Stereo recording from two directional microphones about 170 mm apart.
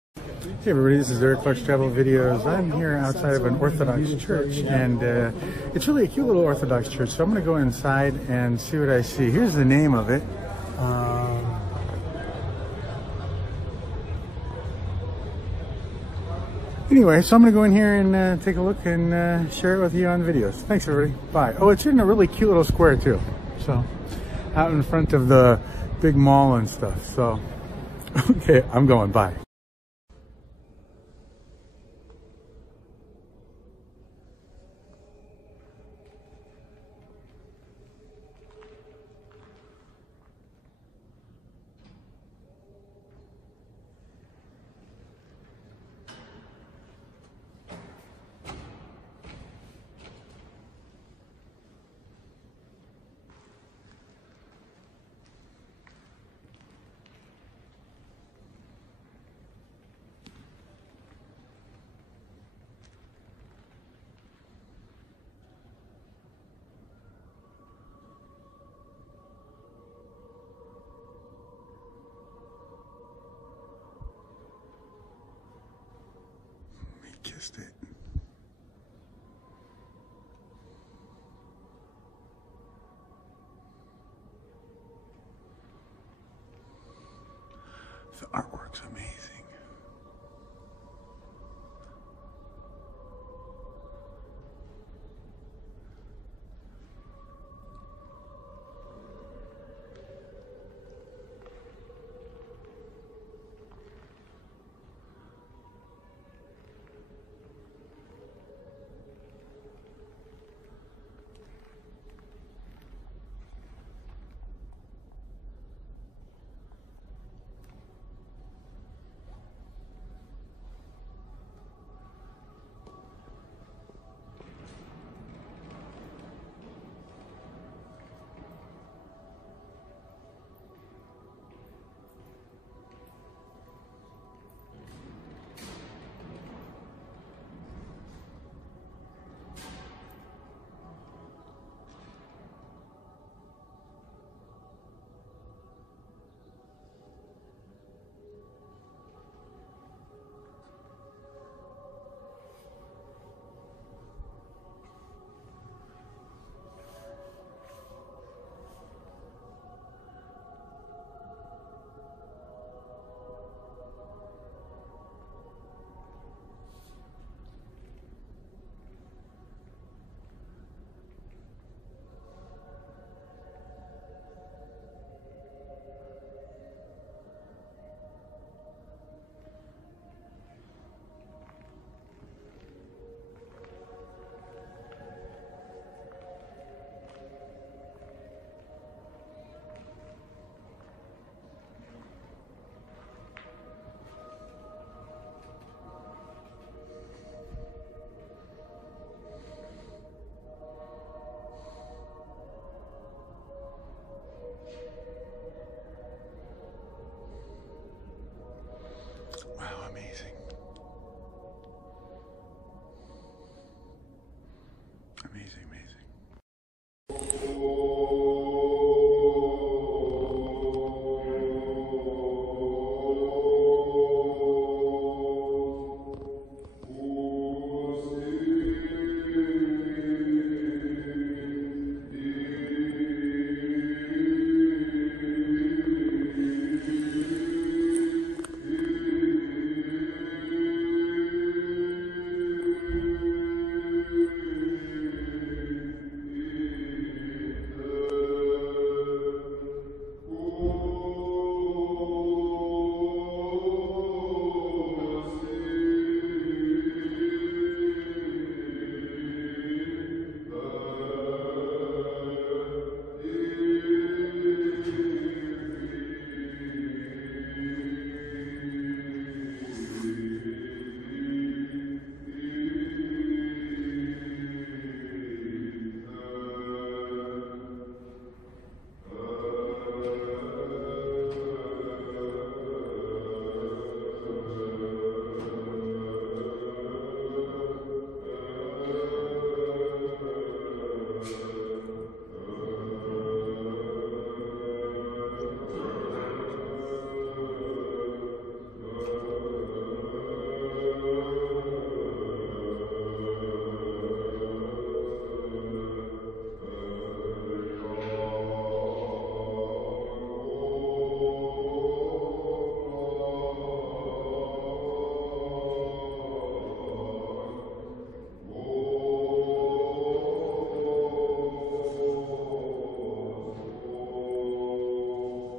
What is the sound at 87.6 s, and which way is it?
Whispering, 10° left (ahead or behind).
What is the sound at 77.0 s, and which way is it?
Whispering, 15° left (ahead or behind).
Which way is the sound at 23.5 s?
Centre (ahead or behind).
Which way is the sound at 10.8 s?
25° left (ahead or behind).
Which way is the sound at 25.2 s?
20° right (ahead or behind).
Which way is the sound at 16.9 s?
5° right (ahead or behind).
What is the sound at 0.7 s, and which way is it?
Speech, 5° right (ahead or behind).